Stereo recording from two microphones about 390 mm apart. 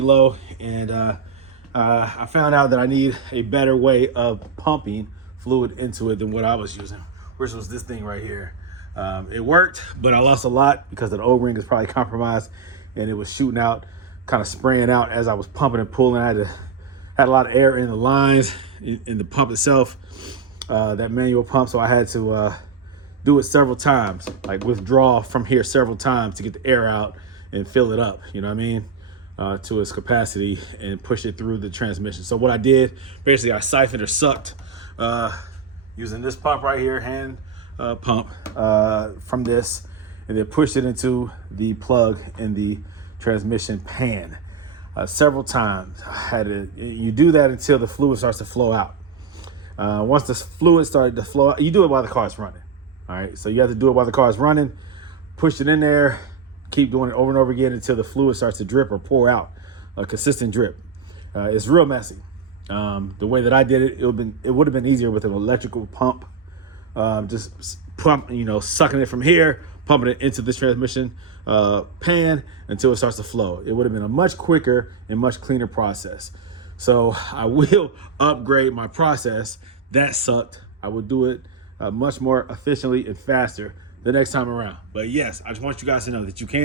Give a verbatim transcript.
low, and uh, uh, I found out that I need a better way of pumping fluid into it than what I was using, which was this thing right here. Um, it worked, but I lost a lot because the O-ring is probably compromised, and it was shooting out, kind of spraying out as I was pumping and pulling. I had, to, had a lot of air in the lines, in, in the pump itself, uh, that manual pump, so I had to uh, do it several times, like withdraw from here several times to get the air out and fill it up, you know what I mean, uh, to its capacity and push it through the transmission. So what I did, basically I siphoned or sucked uh, using this pump right here, hand uh, pump uh, from this, and then pushed it into the plug in the transmission pan uh, several times. I had to, you do that until the fluid starts to flow out. Uh, once the fluid started to flow out, you do it while the car is running. All right, so you have to do it while the car is running, push it in there, keep doing it over and over again until the fluid starts to drip or pour out, a consistent drip. Uh, it's real messy. Um, the way that I did it, it would been it would have been easier with an electrical pump. Um, just pump, you know, sucking it from here, pumping it into this transmission uh, pan until it starts to flow. It would have been a much quicker and much cleaner process. So I will upgrade my process. That sucked. I will do it uh, much more efficiently and faster the next time around. But yes, I just want you guys to know that you can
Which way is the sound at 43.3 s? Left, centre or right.
Centre.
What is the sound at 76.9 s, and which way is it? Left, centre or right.
Speech, centre.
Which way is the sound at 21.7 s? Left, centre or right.
Centre.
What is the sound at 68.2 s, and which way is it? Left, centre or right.
Speech, right.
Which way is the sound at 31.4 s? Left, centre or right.
Right.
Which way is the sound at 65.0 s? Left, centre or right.
Centre.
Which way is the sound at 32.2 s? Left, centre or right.
Centre.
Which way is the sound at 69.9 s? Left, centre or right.
Centre.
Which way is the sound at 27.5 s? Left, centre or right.
Centre.